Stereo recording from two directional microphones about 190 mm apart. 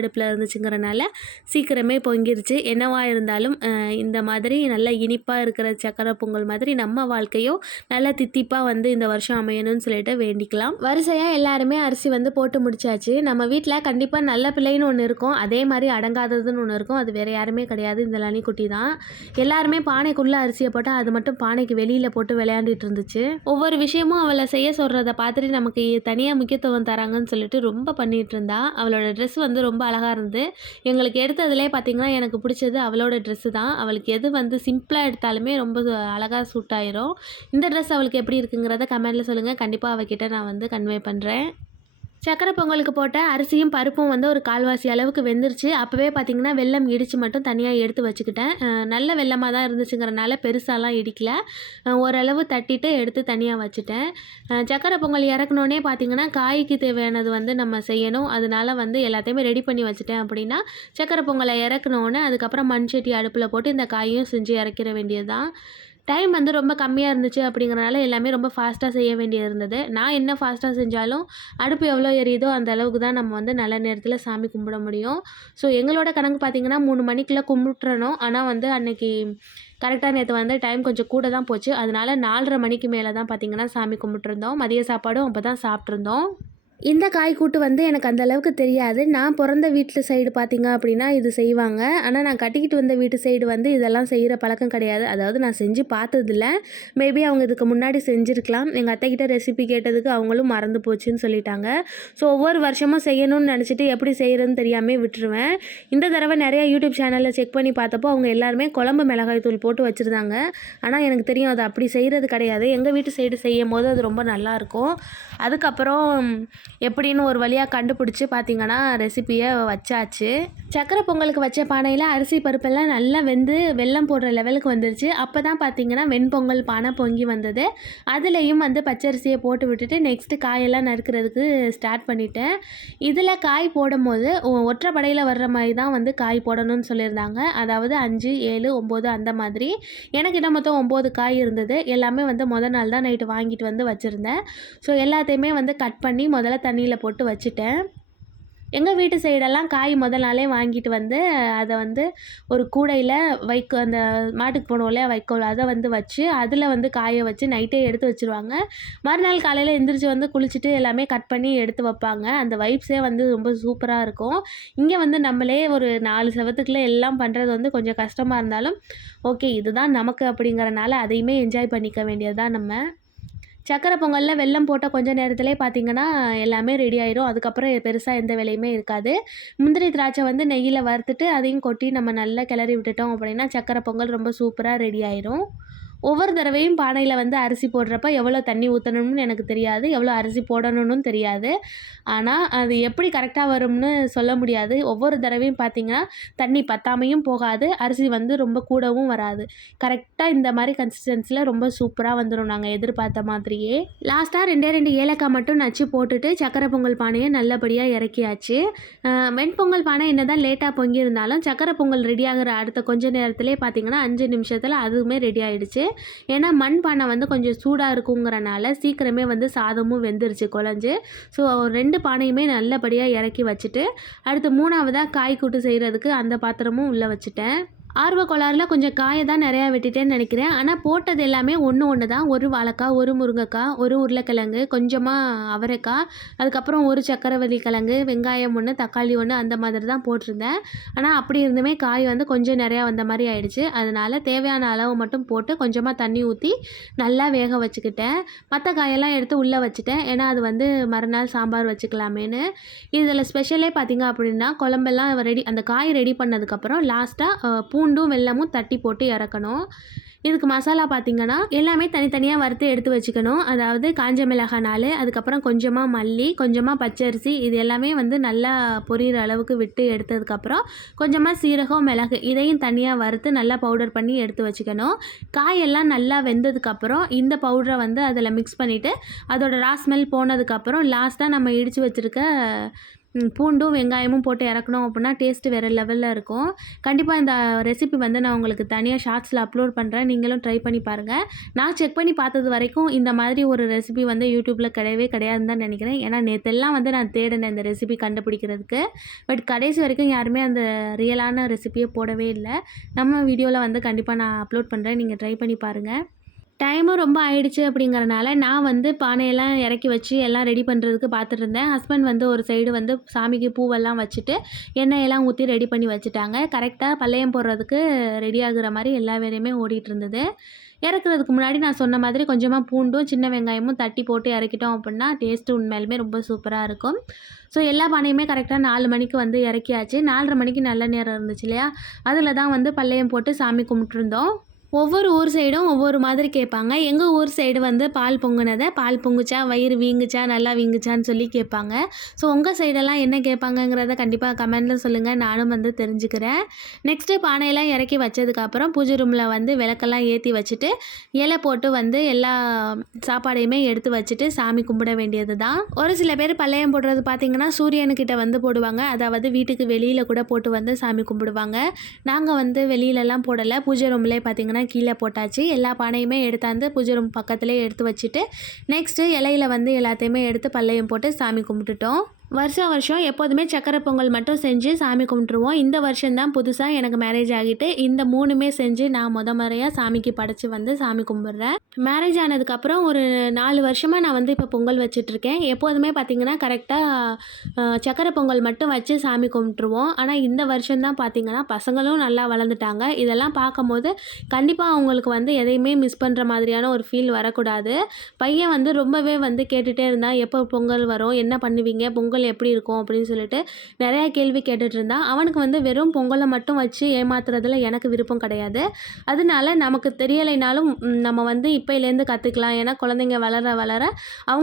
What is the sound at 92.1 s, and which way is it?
A woman's voice, 20° right (ahead or behind).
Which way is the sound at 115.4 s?
15° right (ahead or behind).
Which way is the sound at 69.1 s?
30° right (ahead or behind).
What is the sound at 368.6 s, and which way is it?
Speech, 20° right (ahead or behind).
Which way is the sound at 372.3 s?
45° right (ahead or behind).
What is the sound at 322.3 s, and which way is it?
A woman's voice, 25° right (ahead or behind).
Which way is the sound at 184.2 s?
30° right (ahead or behind).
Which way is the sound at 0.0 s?
25° right (ahead or behind).